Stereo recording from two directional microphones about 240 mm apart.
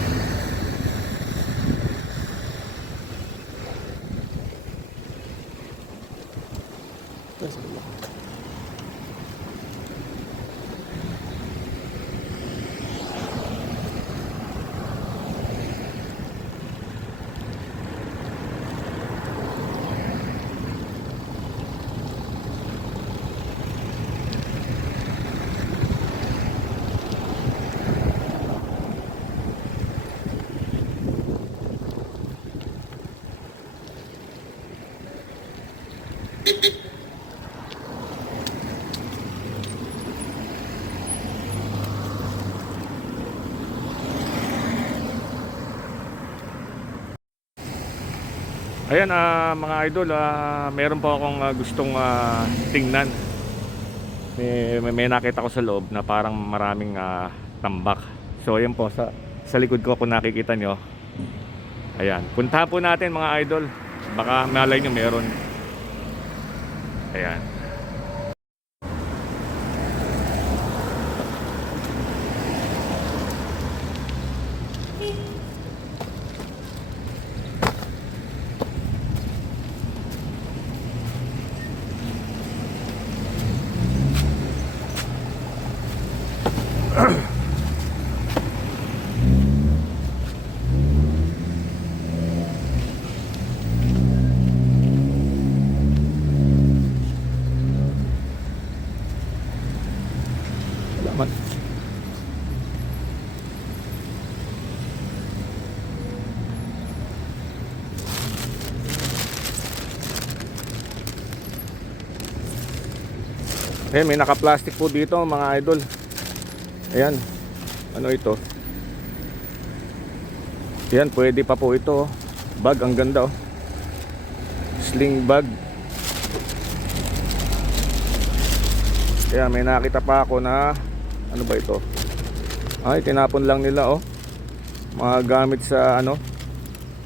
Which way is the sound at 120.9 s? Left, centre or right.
Centre.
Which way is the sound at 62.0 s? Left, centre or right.
Centre.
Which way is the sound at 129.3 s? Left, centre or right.
Centre.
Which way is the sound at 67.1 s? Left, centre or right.
Centre.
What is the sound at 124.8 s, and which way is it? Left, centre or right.
Speech, centre.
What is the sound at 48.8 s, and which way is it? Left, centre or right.
Speech, centre.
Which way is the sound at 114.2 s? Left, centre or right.
Centre.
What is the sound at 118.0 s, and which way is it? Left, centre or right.
Speech, centre.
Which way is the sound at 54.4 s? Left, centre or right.
Centre.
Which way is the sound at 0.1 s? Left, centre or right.
Right.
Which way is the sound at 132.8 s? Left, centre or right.
Centre.